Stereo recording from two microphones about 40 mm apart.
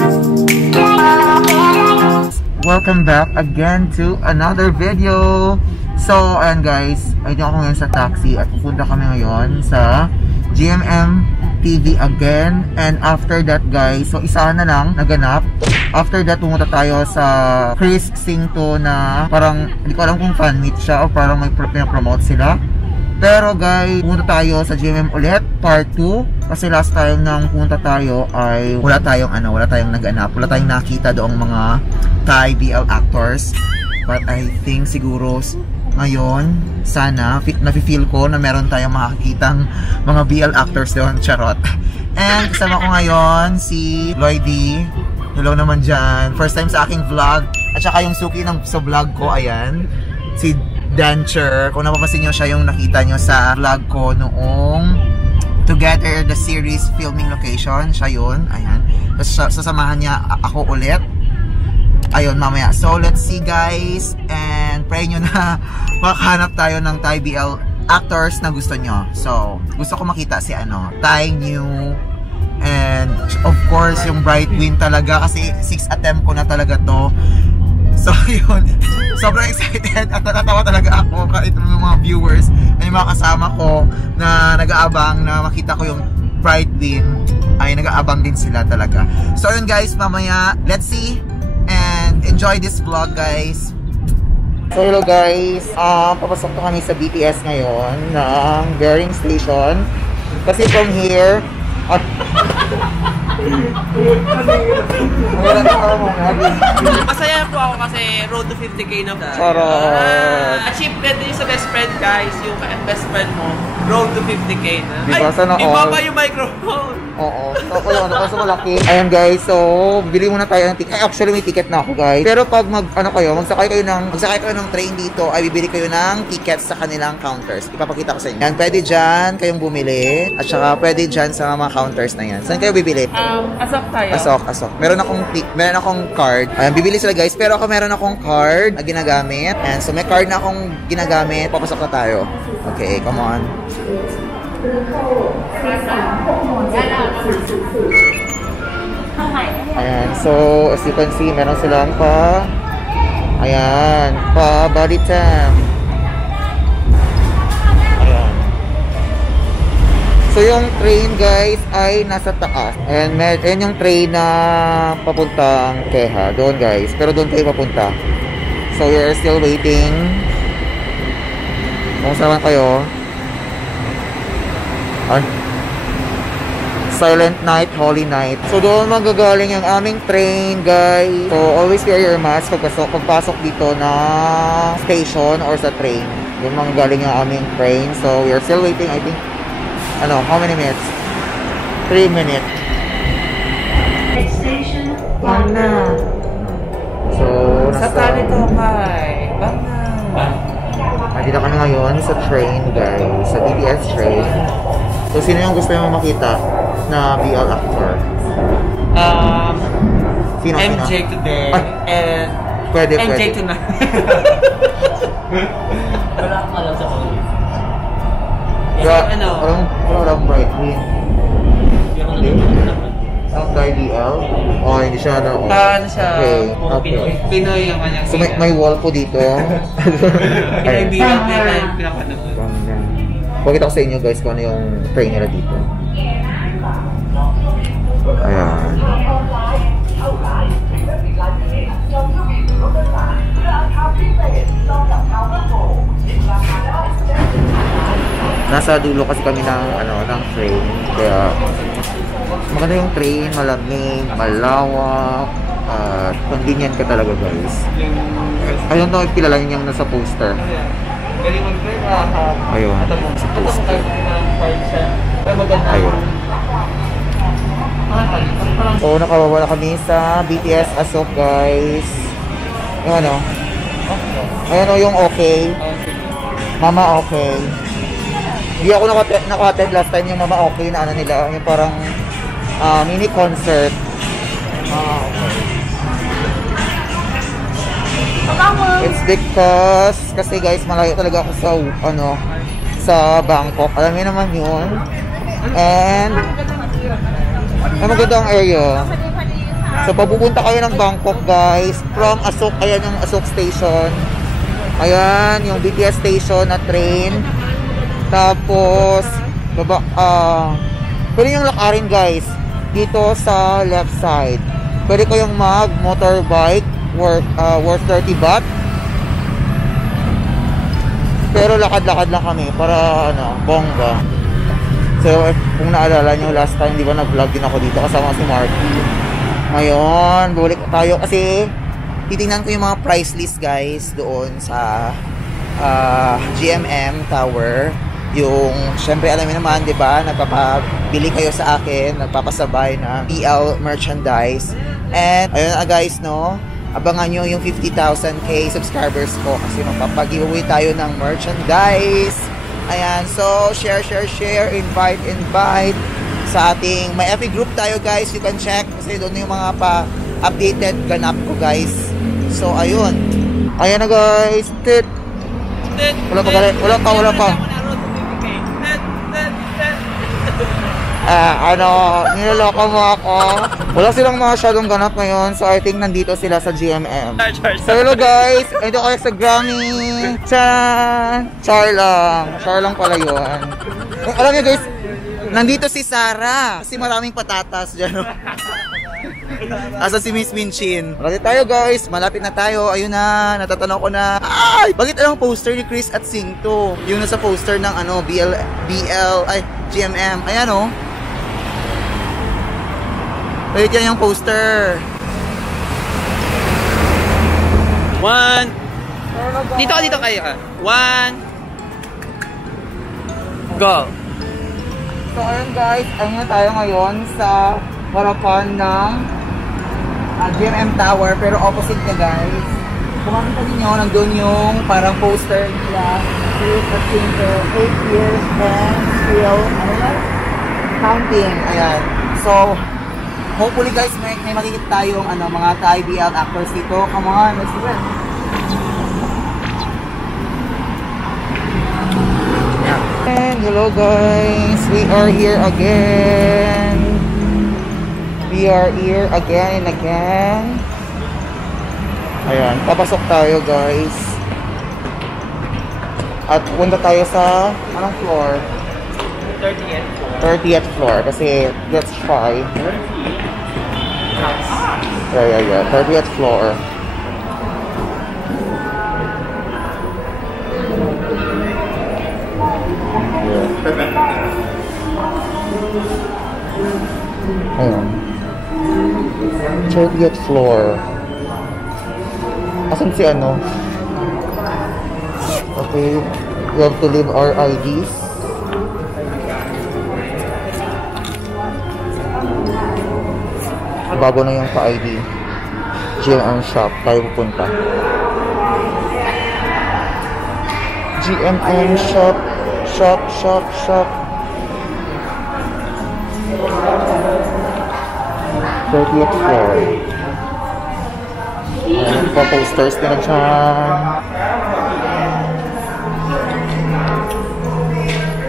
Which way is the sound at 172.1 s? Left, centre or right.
Centre.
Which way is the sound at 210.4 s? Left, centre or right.
Centre.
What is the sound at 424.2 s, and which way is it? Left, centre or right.
Vehicle, right.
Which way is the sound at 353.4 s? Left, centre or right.
Centre.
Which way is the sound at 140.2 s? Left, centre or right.
Centre.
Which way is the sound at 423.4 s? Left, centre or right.
Right.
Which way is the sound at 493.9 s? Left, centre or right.
Left.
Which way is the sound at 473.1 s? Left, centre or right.
Centre.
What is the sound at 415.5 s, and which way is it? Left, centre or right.
Speech, right.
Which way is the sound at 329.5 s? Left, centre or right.
Centre.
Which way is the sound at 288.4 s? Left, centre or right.
Centre.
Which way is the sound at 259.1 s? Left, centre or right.
Centre.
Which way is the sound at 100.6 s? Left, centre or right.
Centre.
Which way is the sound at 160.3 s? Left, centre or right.
Centre.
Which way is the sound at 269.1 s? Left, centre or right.
Left.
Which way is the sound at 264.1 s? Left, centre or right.
Centre.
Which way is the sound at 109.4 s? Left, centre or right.
Centre.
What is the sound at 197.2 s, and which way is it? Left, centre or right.
Speech, centre.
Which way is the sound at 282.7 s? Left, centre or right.
Centre.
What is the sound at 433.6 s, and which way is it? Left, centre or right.
Speech, right.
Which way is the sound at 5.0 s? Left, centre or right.
Centre.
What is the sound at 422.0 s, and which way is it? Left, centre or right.
Speech, centre.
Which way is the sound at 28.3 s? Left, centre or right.
Centre.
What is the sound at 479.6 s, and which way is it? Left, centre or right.
Speech, centre.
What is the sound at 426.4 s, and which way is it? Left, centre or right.
Speech, centre.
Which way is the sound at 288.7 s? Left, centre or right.
Centre.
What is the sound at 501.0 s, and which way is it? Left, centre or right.
Speech, centre.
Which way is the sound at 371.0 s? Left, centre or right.
Centre.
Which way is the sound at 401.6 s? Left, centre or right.
Centre.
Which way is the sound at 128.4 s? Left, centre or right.
Centre.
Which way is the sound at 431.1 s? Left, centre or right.
Right.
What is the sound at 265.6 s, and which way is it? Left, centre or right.
Speech, centre.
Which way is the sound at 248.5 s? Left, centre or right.
Centre.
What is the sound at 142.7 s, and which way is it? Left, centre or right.
Speech, centre.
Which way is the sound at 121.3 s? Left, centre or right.
Centre.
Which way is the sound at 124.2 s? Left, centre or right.
Centre.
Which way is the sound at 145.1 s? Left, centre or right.
Centre.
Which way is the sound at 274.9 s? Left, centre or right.
Centre.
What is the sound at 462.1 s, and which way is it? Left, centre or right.
Speech, left.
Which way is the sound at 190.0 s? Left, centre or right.
Centre.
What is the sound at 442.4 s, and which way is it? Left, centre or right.
Speech, centre.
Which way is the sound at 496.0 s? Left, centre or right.
Centre.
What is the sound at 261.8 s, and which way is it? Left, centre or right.
Speech, centre.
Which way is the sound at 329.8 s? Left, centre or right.
Centre.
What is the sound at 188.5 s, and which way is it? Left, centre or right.
Speech, centre.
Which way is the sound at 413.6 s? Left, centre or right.
Left.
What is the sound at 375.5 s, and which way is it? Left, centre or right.
Speech, centre.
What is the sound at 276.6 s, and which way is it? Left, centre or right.
A man's voice, left.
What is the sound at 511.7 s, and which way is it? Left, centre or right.
Speech, centre.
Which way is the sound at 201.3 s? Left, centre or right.
Centre.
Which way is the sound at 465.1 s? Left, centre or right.
Centre.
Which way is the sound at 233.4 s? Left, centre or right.
Centre.